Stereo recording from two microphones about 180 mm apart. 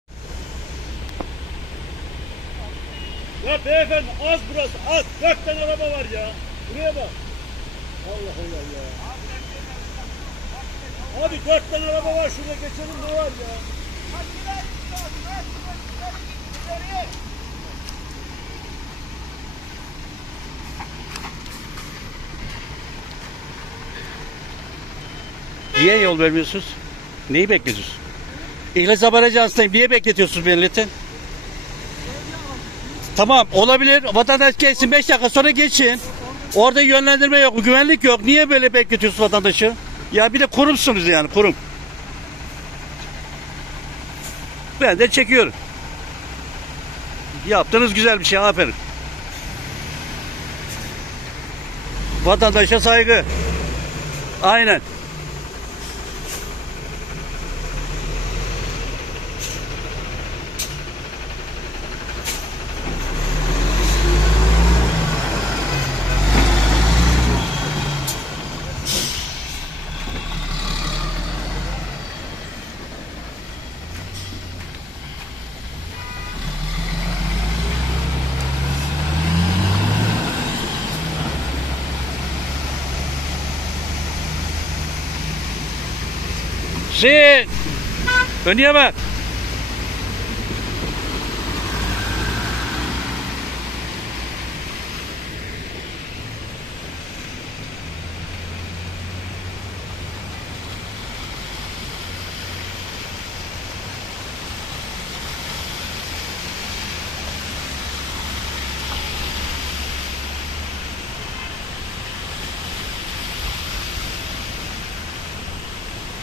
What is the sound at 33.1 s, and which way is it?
Speech, 35° right (ahead or behind).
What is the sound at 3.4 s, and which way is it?
Speech, 65° right (ahead or behind).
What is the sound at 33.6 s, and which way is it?
A man's voice, 20° right (ahead or behind).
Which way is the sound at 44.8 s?
15° right (ahead or behind).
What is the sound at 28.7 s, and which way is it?
A man's voice, 25° right (ahead or behind).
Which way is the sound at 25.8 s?
20° right (ahead or behind).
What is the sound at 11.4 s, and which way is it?
Speech, 65° right (ahead or behind).